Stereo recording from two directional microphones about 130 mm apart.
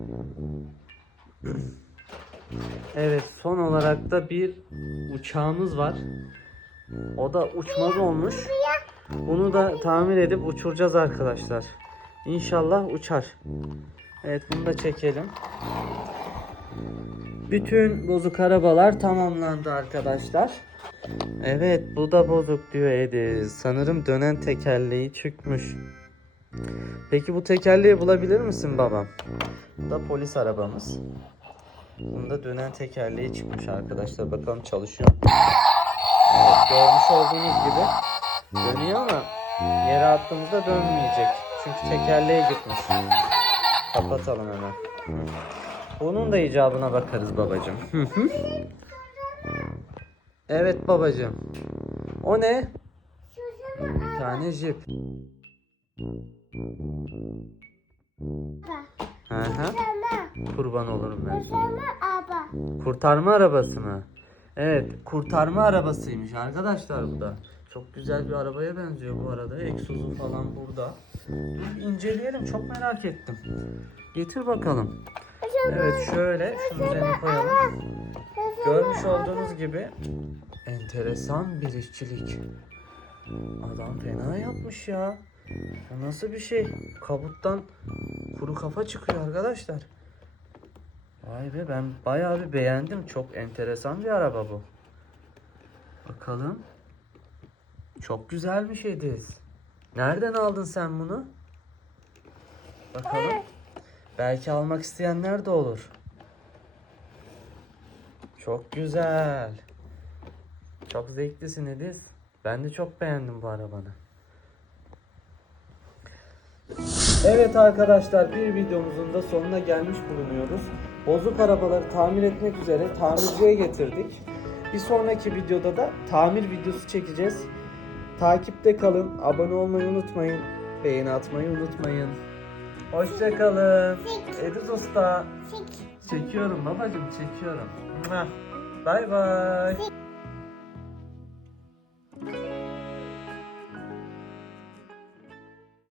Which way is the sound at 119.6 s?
55° left (ahead or behind).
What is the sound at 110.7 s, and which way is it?
Speech, 10° left (ahead or behind).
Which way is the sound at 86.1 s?
10° left (ahead or behind).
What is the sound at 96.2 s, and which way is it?
Speech, 10° left (ahead or behind).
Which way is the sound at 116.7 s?
Centre (ahead or behind).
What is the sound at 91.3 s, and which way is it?
Speech, 5° left (ahead or behind).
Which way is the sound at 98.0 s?
5° left (ahead or behind).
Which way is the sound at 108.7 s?
5° left (ahead or behind).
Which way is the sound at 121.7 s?
15° left (ahead or behind).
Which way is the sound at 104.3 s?
5° left (ahead or behind).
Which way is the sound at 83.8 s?
10° left (ahead or behind).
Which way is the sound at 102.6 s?
Centre (ahead or behind).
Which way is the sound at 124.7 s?
25° left (ahead or behind).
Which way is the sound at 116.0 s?
15° left (ahead or behind).